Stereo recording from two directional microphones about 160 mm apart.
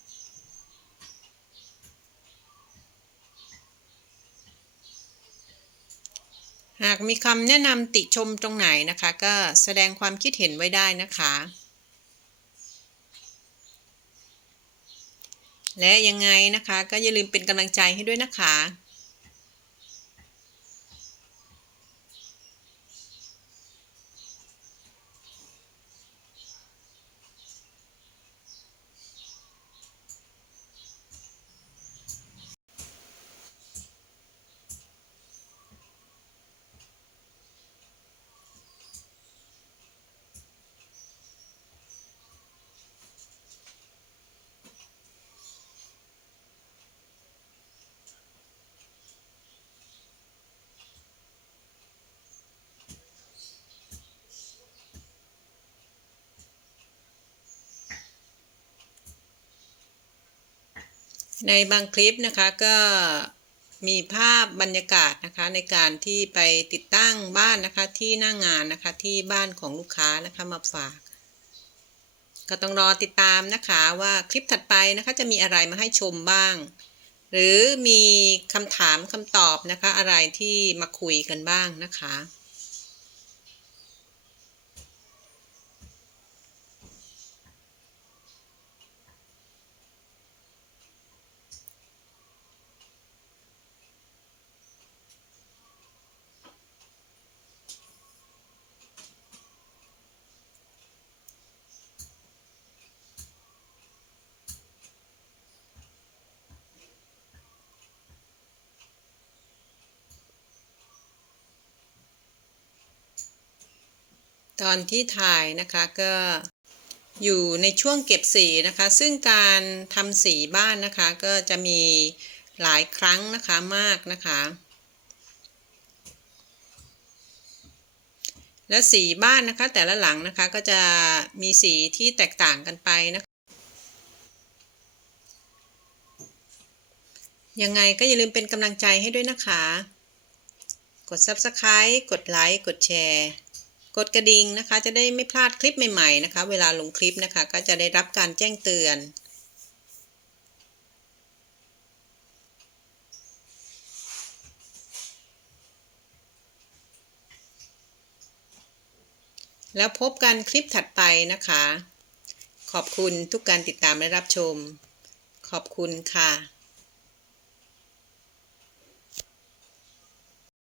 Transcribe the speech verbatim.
หากมีคำแนะนำติชมตรงไหนนะคะก็แสดงความคิดเห็นไว้ได้นะคะและยังไงนะคะก็อย่าลืมเป็นกำลังใจให้ด้วยนะคะในบางคลิปนะคะก็มีภาพบรรยากาศนะคะในการที่ไปติดตั้งบ้านนะคะที่หน้างานนะคะที่บ้านของลูกค้านะคะมาฝากก็ต้องรอติดตามนะคะว่าคลิปถัดไปนะคะจะมีอะไรมาให้ชมบ้างหรือมีคำถามคำตอบนะคะอะไรที่มาคุยกันบ้างนะคะตอนที่ถ่ายนะคะก็อยู่ในช่วงเก็บสีนะคะซึ่งการทำสีบ้านนะคะก็จะมีหลายครั้งนะคะมากนะคะและสีบ้านนะคะแต่ละหลังนะคะก็จะมีสีที่แตกต่างกันไปนะคะยังไงก็อย่าลืมเป็นกำลังใจให้ด้วยนะคะกด ซับสไครบ์ กดไลค์กดแชร์กดกระดิ่งนะคะจะได้ไม่พลาดคลิปใหม่ๆนะคะเวลาลงคลิปนะคะก็จะได้รับการแจ้งเตือนแล้วพบกันคลิปถัดไปนะคะขอบคุณทุกการติดตามและรับชมขอบคุณค่ะ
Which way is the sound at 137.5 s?
15° right (ahead or behind).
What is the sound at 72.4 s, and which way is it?
Speech, 15° right (ahead or behind).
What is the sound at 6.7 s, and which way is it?
Speech, 10° right (ahead or behind).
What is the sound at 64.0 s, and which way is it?
Speech, 15° right (ahead or behind).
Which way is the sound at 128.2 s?
10° right (ahead or behind).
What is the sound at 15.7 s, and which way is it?
Speech, 10° right (ahead or behind).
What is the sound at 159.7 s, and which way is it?
Speech, 20° right (ahead or behind).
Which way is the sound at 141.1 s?
10° right (ahead or behind).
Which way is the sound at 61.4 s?
20° right (ahead or behind).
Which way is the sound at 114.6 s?
15° right (ahead or behind).